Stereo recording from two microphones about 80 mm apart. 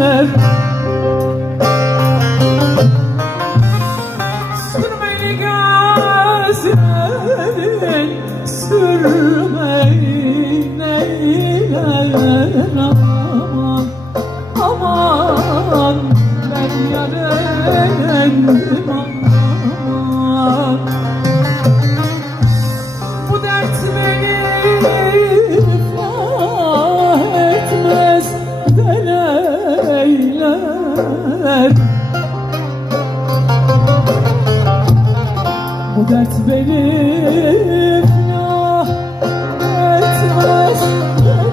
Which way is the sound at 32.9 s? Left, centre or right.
Right.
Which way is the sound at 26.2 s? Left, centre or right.
Right.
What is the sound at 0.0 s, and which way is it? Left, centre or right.
Music, right.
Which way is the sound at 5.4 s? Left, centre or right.
Right.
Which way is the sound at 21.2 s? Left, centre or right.
Right.